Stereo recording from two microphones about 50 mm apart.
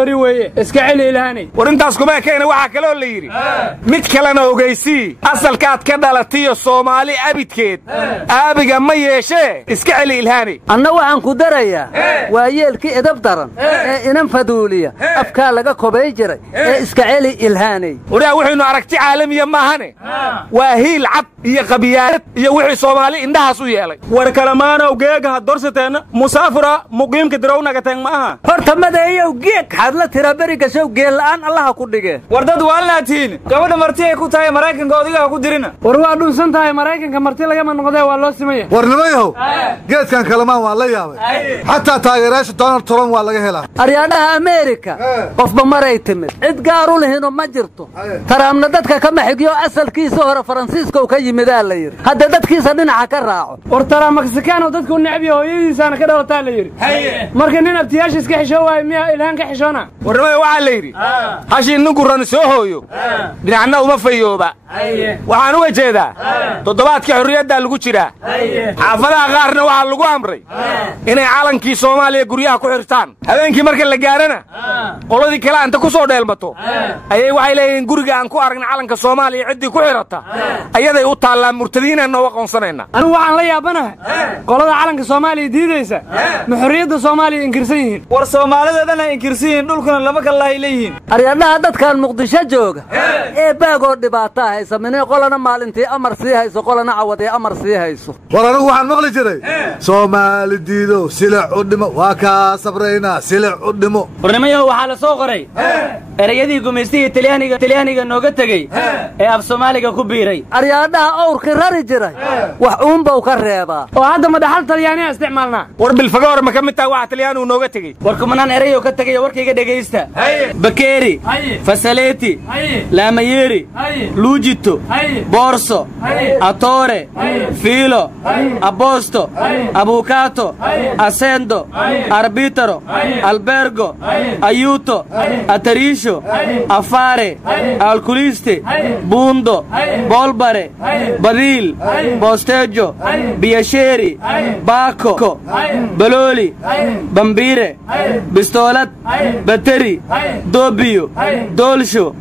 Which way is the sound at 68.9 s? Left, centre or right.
Left.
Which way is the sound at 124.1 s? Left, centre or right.
Centre.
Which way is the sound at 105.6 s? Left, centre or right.
Centre.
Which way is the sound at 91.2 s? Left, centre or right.
Left.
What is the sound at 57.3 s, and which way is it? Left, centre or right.
A man's voice, left.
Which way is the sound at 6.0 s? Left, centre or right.
Right.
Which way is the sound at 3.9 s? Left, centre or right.
Right.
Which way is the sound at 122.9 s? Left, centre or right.
Centre.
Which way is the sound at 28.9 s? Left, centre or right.
Right.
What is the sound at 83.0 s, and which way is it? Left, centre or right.
A man's voice, centre.